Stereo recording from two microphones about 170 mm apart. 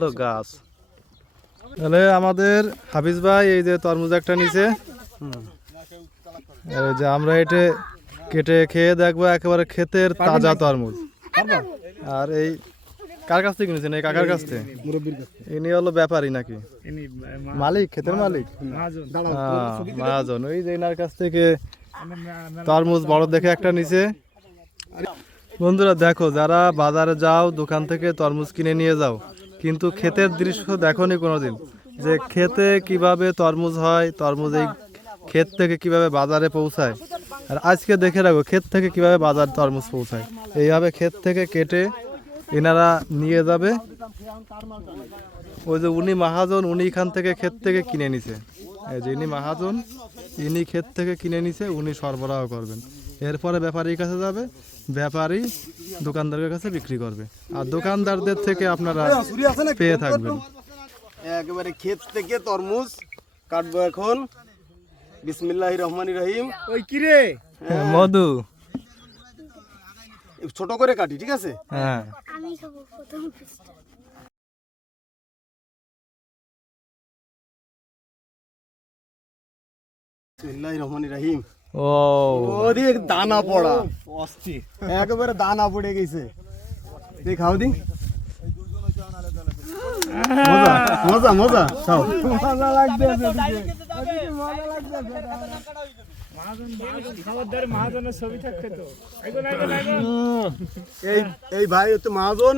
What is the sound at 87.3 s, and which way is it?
Speech, 15° left (ahead or behind).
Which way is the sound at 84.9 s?
20° left (ahead or behind).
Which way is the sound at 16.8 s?
90° left.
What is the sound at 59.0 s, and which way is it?
Speech, 20° left (ahead or behind).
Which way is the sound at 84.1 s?
45° right (ahead or behind).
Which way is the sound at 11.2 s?
65° right (ahead or behind).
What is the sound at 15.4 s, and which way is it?
A man's voice, 5° right (ahead or behind).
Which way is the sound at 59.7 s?
5° left (ahead or behind).